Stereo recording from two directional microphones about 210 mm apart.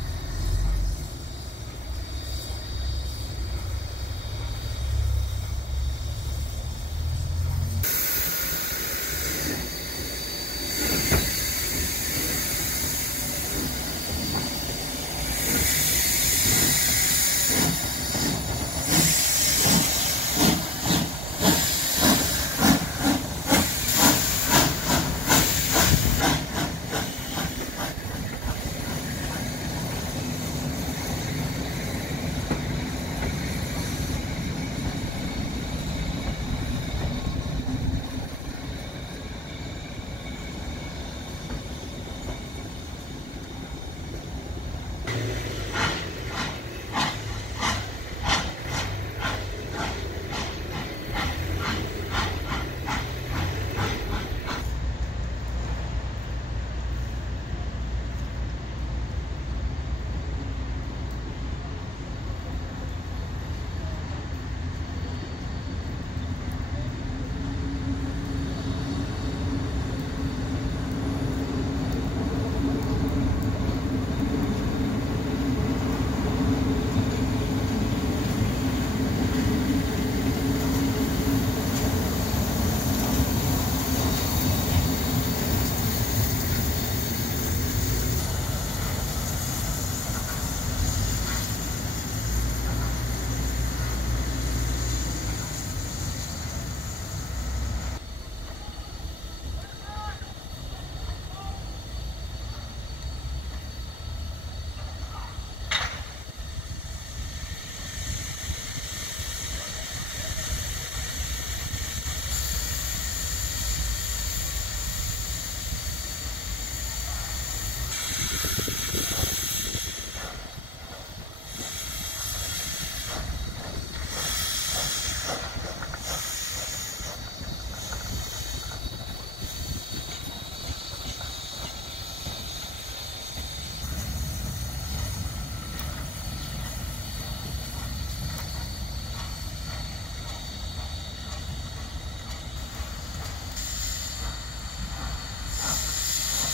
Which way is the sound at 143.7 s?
10° right (ahead or behind).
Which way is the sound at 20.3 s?
30° right (ahead or behind).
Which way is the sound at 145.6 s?
5° right (ahead or behind).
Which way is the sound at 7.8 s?
50° right (ahead or behind).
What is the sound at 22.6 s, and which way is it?
Hiss, 10° right (ahead or behind).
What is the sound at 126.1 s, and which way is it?
Hiss, 15° right (ahead or behind).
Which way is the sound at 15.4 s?
45° right (ahead or behind).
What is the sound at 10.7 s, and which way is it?
Train, 50° right (ahead or behind).